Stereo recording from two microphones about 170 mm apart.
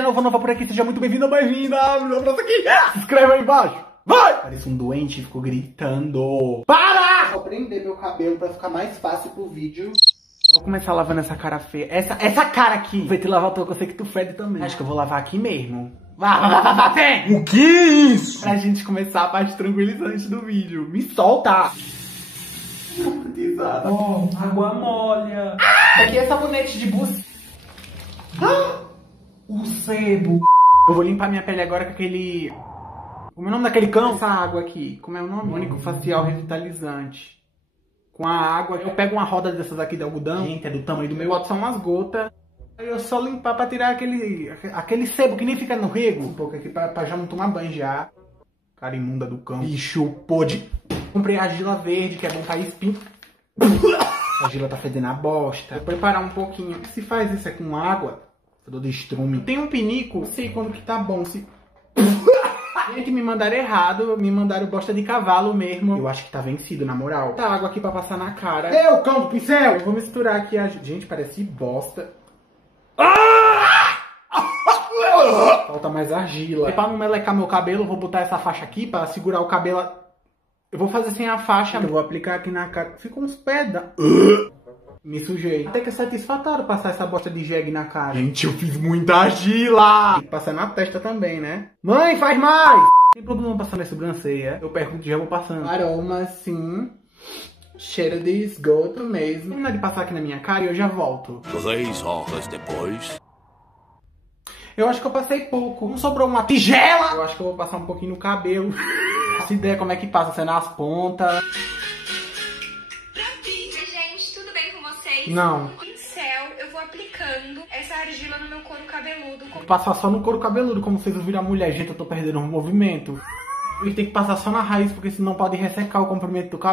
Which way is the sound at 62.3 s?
20° right (ahead or behind).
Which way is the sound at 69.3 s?
Centre (ahead or behind).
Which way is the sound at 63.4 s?
5° right (ahead or behind).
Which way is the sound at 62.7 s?
5° right (ahead or behind).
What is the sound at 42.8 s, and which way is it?
A man's voice, centre (ahead or behind).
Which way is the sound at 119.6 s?
5° right (ahead or behind).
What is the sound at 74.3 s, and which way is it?
Speech, 5° right (ahead or behind).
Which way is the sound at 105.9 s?
Centre (ahead or behind).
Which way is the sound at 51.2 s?
10° right (ahead or behind).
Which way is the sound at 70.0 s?
10° right (ahead or behind).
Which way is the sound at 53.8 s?
Centre (ahead or behind).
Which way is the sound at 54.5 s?
10° right (ahead or behind).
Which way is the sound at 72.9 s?
Centre (ahead or behind).